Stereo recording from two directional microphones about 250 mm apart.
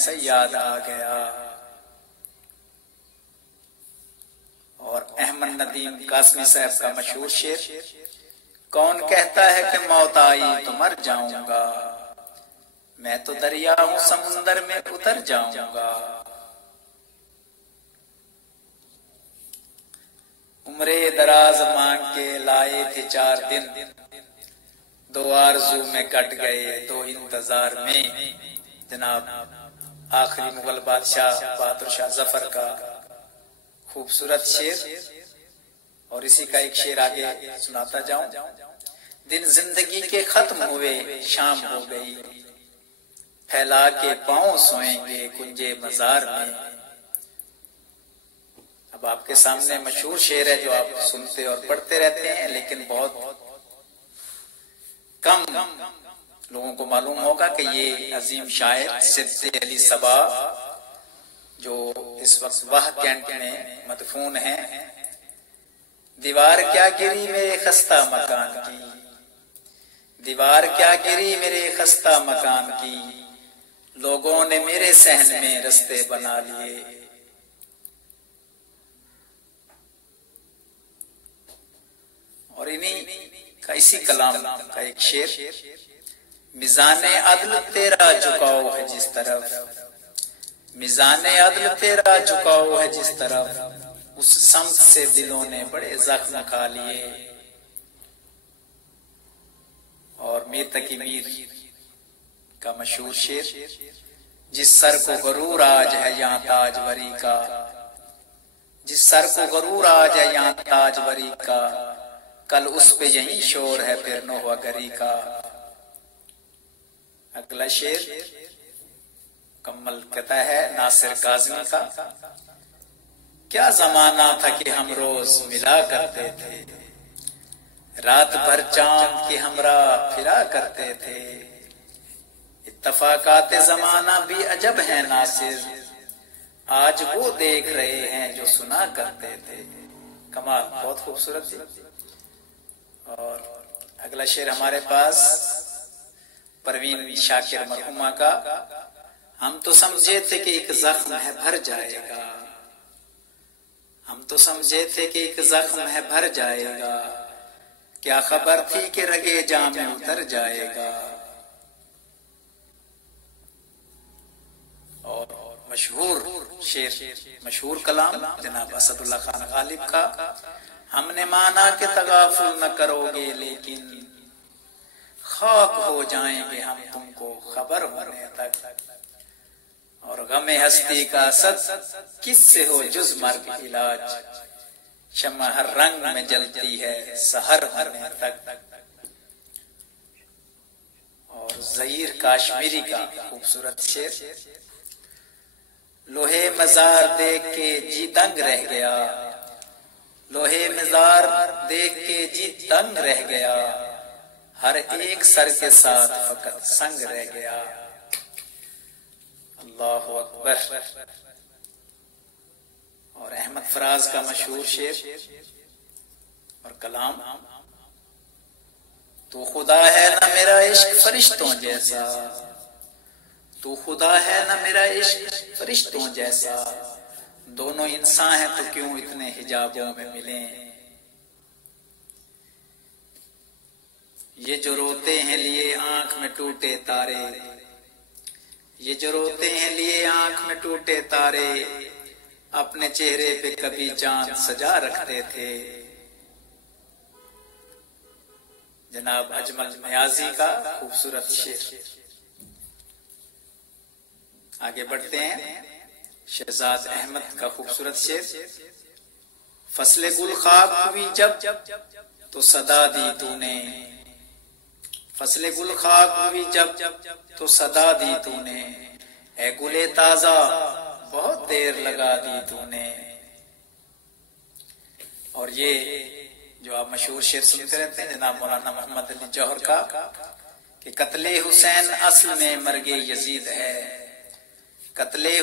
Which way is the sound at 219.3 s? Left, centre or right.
Left.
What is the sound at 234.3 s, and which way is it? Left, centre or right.
A man's voice, left.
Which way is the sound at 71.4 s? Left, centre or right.
Left.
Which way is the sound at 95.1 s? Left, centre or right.
Left.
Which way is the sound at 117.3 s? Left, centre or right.
Left.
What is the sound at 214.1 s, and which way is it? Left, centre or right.
A man's voice, left.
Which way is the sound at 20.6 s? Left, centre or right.
Left.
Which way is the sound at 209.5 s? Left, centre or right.
Left.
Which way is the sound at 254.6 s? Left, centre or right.
Left.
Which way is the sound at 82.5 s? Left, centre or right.
Left.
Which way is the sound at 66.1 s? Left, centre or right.
Left.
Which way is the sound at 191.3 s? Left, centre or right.
Left.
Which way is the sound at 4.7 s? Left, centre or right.
Left.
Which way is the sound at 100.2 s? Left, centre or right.
Left.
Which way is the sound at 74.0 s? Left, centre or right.
Left.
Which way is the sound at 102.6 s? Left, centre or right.
Left.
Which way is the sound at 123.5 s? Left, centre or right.
Left.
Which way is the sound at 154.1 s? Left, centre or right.
Left.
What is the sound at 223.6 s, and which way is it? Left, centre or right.
A man's voice, left.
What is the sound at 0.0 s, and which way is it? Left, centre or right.
Music, left.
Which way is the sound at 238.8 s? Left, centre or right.
Left.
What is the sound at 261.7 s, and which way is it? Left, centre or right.
A man's voice, left.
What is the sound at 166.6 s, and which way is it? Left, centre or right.
Speech, left.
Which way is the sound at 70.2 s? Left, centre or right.
Left.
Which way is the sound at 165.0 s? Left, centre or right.
Left.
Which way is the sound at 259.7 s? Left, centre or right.
Left.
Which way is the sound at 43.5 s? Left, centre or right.
Left.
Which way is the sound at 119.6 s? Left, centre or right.
Left.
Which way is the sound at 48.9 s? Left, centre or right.
Left.